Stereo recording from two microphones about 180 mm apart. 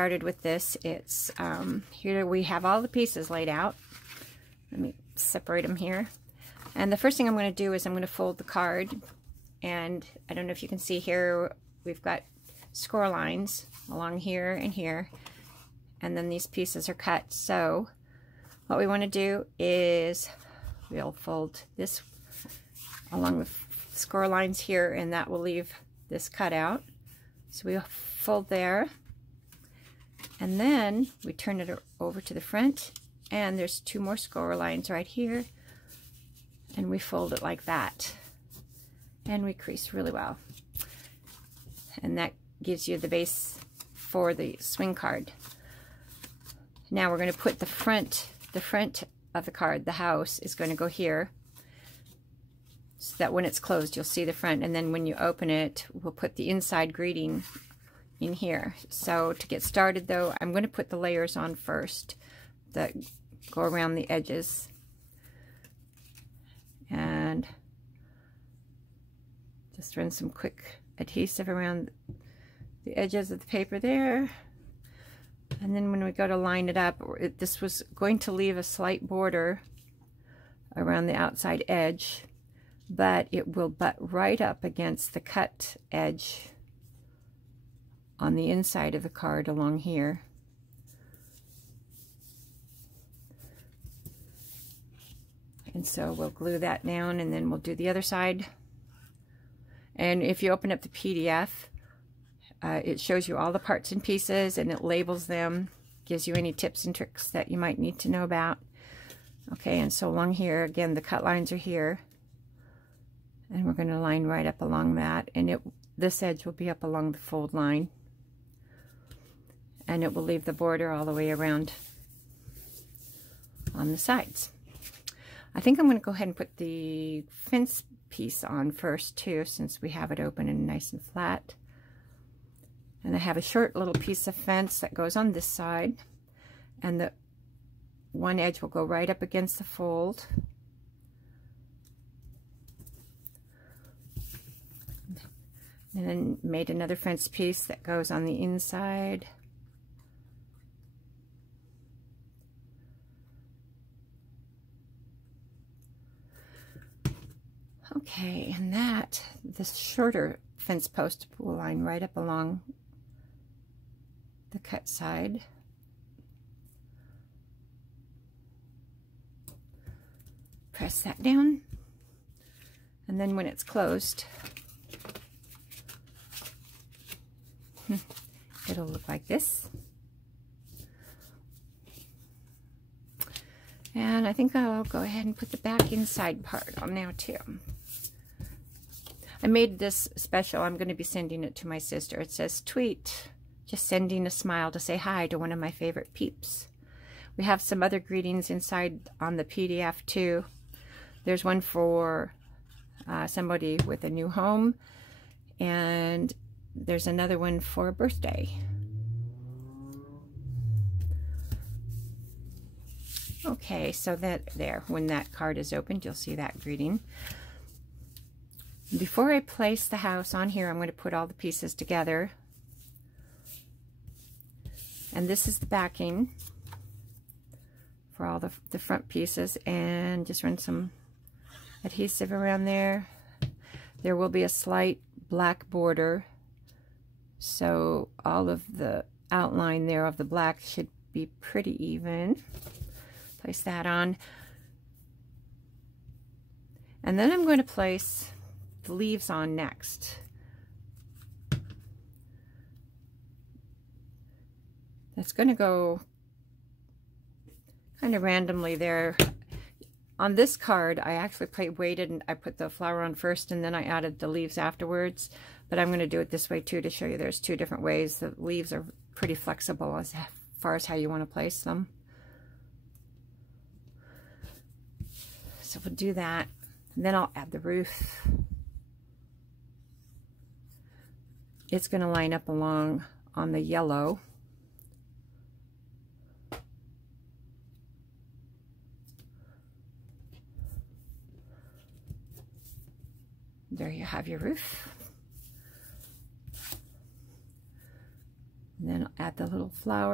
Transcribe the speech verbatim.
started with this. It's um, here we have all the pieces laid out. Let me separate them here. And the first thing I'm going to do is I'm going to fold the card. And I don't know if you can see here, we've got score lines along here and here. And then these pieces are cut. So what we want to do is we'll fold this along the score lines here, and that will leave this cut out. So we'll fold there. And then we turn it over to the front, and there's two more score lines right here, and we fold it like that, and we crease really well, and that gives you the base for the swing card. Now we're going to put the front the front of the card, the house, is going to go here, so that when it's closed you'll see the front, and then when you open it we'll put the inside greeting in here. So to get started though, I'm going to put the layers on first that go around the edges, and just run some quick adhesive around the edges of the paper there. And then when we go to line it up, it, this was going to leave a slight border around the outside edge, but it will butt right up against the cut edge on the inside of the card along here. And so we'll glue that down, and then we'll do the other side. And if you open up the P D F, uh, it shows you all the parts and pieces, and it labels them, gives you any tips and tricks that you might need to know about. Okay, and so along here, again, the cut lines are here, and we're going to line right up along that, and it this edge will be up along the fold line, and it will leave the border all the way around on the sides. I think I'm going to go ahead and put the fence piece on first too, since we have it open and nice and flat. And I have a short little piece of fence that goes on this side, and the one edge will go right up against the fold. And then made another fence piece that goes on the inside. Okay, and that, this shorter fence post will line right up along the cut side. Press that down, and then when it's closed, it'll look like this. And I think I'll go ahead and put the back inside part on now too. I made this special. I'm going to be sending it to my sister. It says, tweet, just sending a smile to say hi to one of my favorite peeps. We have some other greetings inside on the P D F too. There's one for uh, somebody with a new home, and there's another one for a birthday. Okay, so that there, when that card is opened, you'll see that greeting. Before I place the house on here, I'm going to put all the pieces together. And this is the backing for all the, the front pieces, and just run some adhesive around there. There will be a slight black border, so all of the outline there of the black should be pretty even. Place that on. And then I'm going to place the leaves on next. That's going to go kind of randomly there. On this card, I actually waited and I put the flower on first, and then I added the leaves afterwards. But I'm going to do it this way too to show you there's two different ways. The leaves are pretty flexible as far as how you want to place them. So we'll do that, and then I'll add the roof. It's going to line up along on the yellow. There you have your roof. And then I'll add the little flower.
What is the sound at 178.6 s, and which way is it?
Speech, 5° right (ahead or behind).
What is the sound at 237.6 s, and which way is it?
Speech, 25° right (ahead or behind).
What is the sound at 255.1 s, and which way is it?
Speech, 35° right (ahead or behind).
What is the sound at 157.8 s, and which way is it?
Speech, 10° right (ahead or behind).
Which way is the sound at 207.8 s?
35° right (ahead or behind).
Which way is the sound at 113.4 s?
15° right (ahead or behind).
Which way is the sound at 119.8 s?
5° right (ahead or behind).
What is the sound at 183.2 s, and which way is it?
Camera, 5° right (ahead or behind).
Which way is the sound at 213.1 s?
5° right (ahead or behind).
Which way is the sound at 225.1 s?
10° right (ahead or behind).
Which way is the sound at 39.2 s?
15° right (ahead or behind).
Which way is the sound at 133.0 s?
10° right (ahead or behind).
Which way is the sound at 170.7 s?
15° right (ahead or behind).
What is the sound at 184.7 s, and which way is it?
Speech, centre (ahead or behind).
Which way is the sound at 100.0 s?
Centre (ahead or behind).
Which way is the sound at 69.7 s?
10° right (ahead or behind).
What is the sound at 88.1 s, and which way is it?
Speech, 20° right (ahead or behind).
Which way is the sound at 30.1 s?
Centre (ahead or behind).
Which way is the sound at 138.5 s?
20° right (ahead or behind).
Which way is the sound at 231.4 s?
Centre (ahead or behind).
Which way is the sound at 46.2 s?
Centre (ahead or behind).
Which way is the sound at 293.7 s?
5° right (ahead or behind).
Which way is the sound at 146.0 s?
10° right (ahead or behind).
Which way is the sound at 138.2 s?
15° right (ahead or behind).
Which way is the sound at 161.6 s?
20° right (ahead or behind).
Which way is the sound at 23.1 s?
Centre (ahead or behind).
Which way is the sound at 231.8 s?
10° right (ahead or behind).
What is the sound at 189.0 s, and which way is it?
A woman's voice, 5° right (ahead or behind).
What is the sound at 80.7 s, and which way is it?
Speech, 15° right (ahead or behind).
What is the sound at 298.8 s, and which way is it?
Speech, 20° right (ahead or behind).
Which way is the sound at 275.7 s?
5° right (ahead or behind).